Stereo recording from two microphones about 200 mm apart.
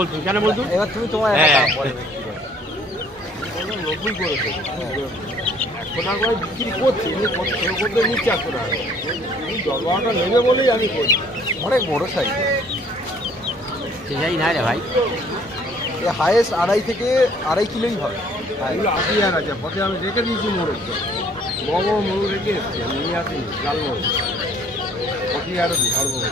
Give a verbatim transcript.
কেন বলছো? এবার তুমি তোমার নব্বই করেছো, একশো টাকা করে বিক্রি করছি, সেও করতে নিচ্ছে একশো টাকা। তুমি দশ বারোটা নেবে বলেই আমি করছি। অনেক বড় সাইজ, সেটাই না রে ভাই, হাইয়েস্ট আড়াই থেকে আড়াই কিলোই হবে। এগুলো আশি হাজার আছে, পথে আমি রেখে দিয়েছি মোড়ক, বড় বড় মোড়ক রেখে এসছি, আমি নিয়ে আসিনি লাল মোড়ক, আশি হাজার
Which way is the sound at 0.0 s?
10° right (ahead or behind).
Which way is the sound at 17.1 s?
15° left (ahead or behind).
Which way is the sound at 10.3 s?
20° left (ahead or behind).